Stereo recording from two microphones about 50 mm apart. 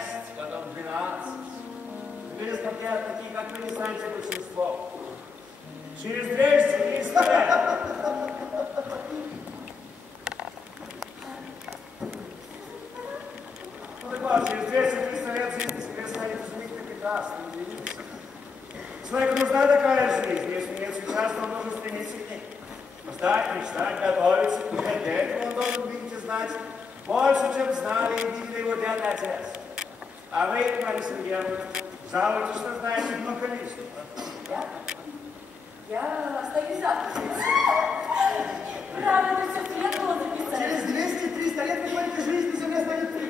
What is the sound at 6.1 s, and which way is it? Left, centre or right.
A man's voice, right.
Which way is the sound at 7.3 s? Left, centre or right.
Centre.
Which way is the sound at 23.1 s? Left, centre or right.
Centre.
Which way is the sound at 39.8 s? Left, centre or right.
Centre.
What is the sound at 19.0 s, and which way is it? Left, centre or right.
A man's voice, centre.